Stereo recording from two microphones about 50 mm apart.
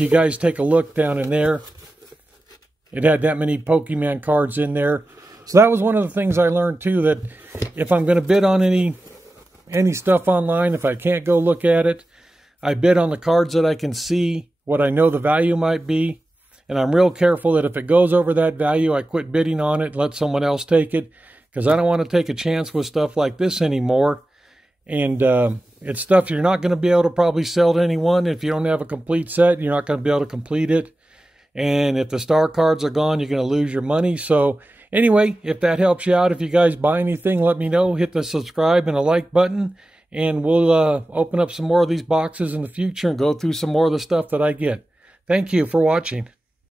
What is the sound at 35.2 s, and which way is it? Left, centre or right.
Speech, centre.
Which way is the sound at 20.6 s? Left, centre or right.
Right.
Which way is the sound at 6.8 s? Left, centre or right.
Right.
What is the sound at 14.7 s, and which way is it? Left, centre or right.
Speech, right.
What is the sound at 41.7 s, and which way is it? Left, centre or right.
Speech, centre.